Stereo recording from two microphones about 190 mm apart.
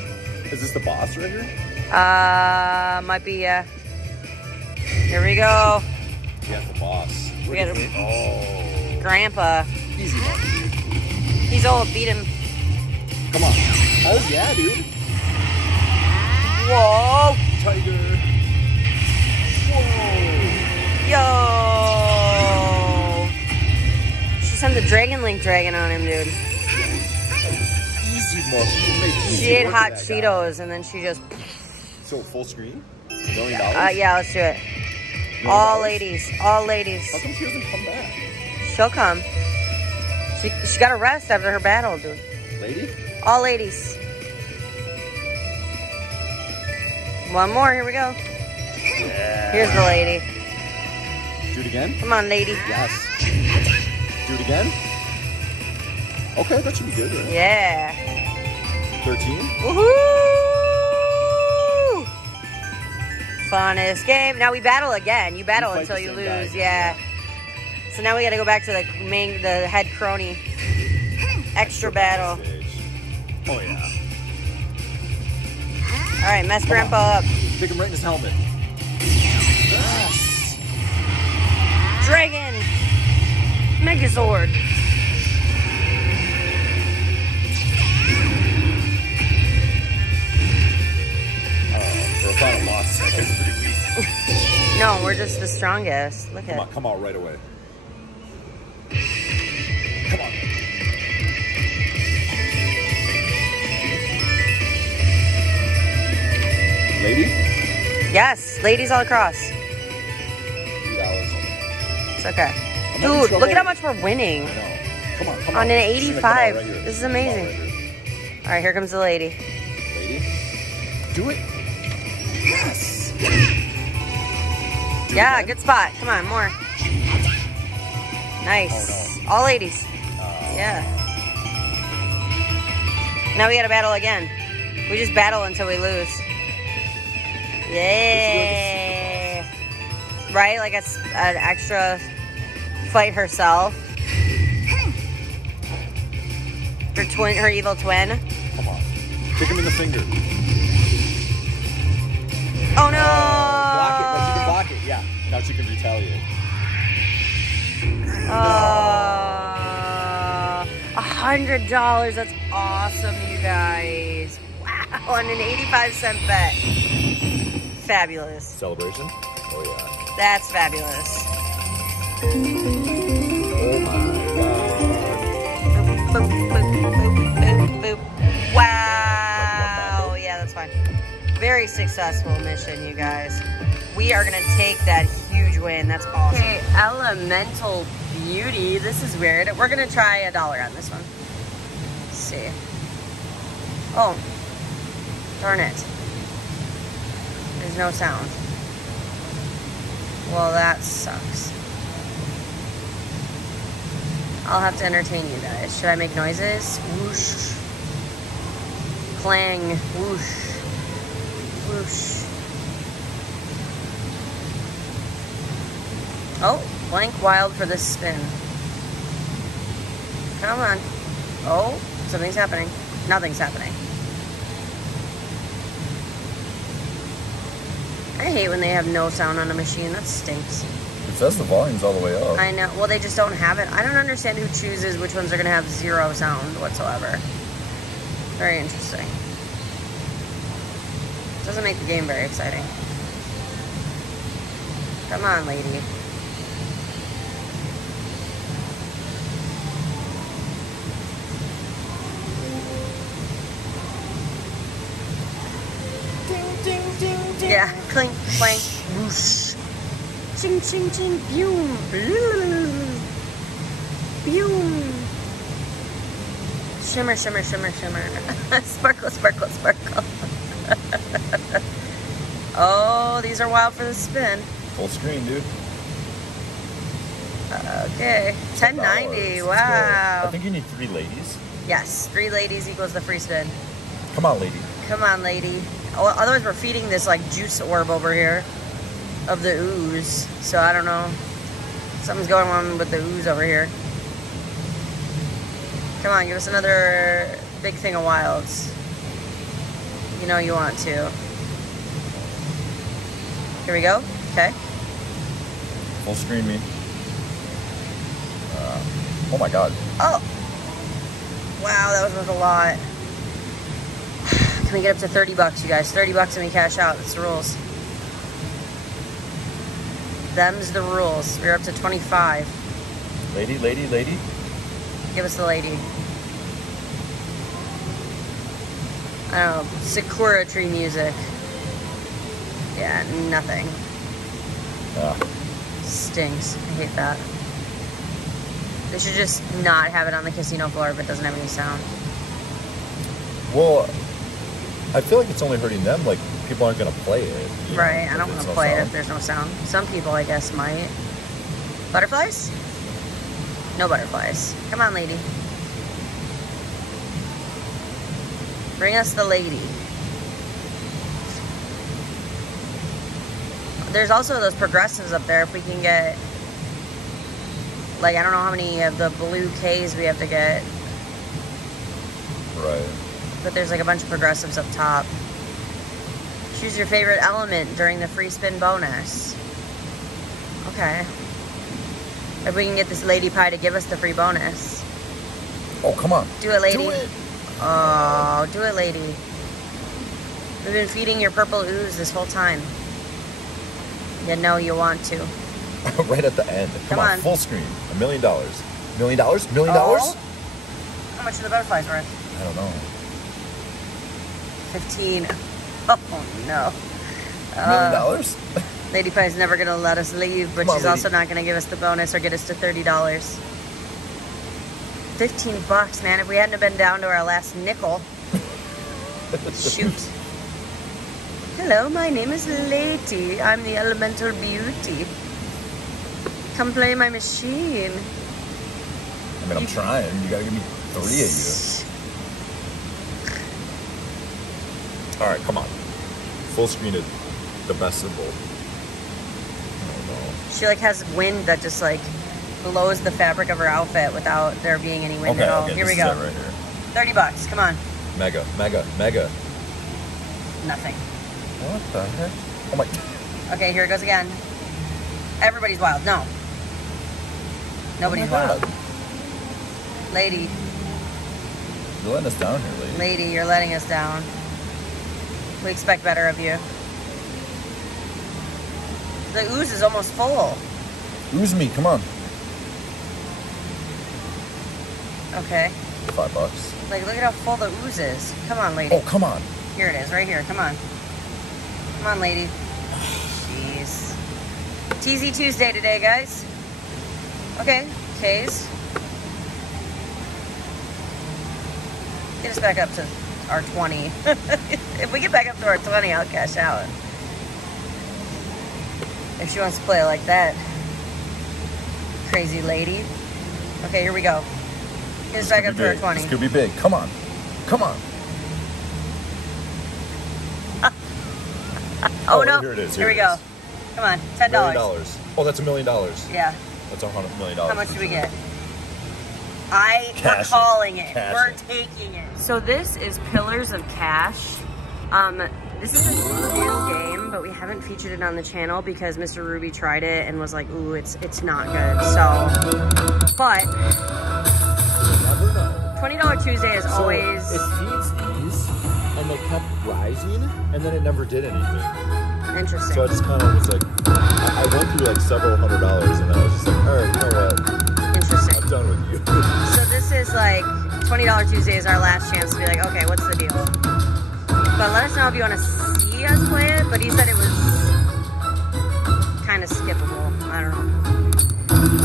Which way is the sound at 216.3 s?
15° right (ahead or behind).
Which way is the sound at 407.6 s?
15° right (ahead or behind).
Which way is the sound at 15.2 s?
5° left (ahead or behind).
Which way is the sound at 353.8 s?
15° right (ahead or behind).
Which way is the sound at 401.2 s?
10° right (ahead or behind).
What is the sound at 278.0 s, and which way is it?
Speech, 15° right (ahead or behind).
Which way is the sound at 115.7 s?
10° right (ahead or behind).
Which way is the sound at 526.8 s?
15° right (ahead or behind).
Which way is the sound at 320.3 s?
15° right (ahead or behind).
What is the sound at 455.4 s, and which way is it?
Speech, 15° right (ahead or behind).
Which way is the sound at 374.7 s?
20° right (ahead or behind).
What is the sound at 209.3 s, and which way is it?
Speech, 15° right (ahead or behind).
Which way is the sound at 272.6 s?
20° right (ahead or behind).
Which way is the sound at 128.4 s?
5° right (ahead or behind).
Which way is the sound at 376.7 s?
15° right (ahead or behind).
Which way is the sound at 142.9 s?
10° right (ahead or behind).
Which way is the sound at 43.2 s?
15° right (ahead or behind).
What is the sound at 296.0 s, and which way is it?
Speech, 15° right (ahead or behind).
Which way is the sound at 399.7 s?
Centre (ahead or behind).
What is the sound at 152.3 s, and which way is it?
Music, 10° right (ahead or behind).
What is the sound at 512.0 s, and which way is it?
Speech, 15° right (ahead or behind).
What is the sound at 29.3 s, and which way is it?
Speech, 10° right (ahead or behind).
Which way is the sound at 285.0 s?
15° right (ahead or behind).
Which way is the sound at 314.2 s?
15° right (ahead or behind).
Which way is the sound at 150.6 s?
15° right (ahead or behind).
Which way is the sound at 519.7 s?
15° right (ahead or behind).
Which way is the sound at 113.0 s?
10° right (ahead or behind).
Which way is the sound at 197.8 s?
15° right (ahead or behind).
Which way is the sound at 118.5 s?
10° right (ahead or behind).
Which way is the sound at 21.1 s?
10° right (ahead or behind).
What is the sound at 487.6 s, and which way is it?
A woman's voice, 15° right (ahead or behind).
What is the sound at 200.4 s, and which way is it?
Speech, 15° right (ahead or behind).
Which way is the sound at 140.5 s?
5° right (ahead or behind).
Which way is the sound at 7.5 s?
5° right (ahead or behind).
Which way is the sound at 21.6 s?
15° right (ahead or behind).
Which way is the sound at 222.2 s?
15° right (ahead or behind).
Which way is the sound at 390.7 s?
15° right (ahead or behind).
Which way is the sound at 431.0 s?
Centre (ahead or behind).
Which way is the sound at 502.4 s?
15° right (ahead or behind).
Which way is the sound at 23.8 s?
65° right (ahead or behind).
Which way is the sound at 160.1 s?
10° right (ahead or behind).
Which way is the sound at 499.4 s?
15° right (ahead or behind).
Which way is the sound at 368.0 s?
15° right (ahead or behind).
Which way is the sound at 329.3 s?
15° right (ahead or behind).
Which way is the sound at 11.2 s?
5° left (ahead or behind).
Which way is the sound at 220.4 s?
10° right (ahead or behind).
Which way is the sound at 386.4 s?
20° right (ahead or behind).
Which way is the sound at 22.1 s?
10° left (ahead or behind).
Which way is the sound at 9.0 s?
5° right (ahead or behind).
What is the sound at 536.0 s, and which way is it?
Speech, 10° right (ahead or behind).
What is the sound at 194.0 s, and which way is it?
Speech, 15° right (ahead or behind).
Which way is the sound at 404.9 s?
15° right (ahead or behind).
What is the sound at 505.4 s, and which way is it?
Speech, 15° right (ahead or behind).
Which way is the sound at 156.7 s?
65° right (ahead or behind).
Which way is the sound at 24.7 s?
10° right (ahead or behind).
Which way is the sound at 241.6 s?
15° right (ahead or behind).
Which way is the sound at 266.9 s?
15° right (ahead or behind).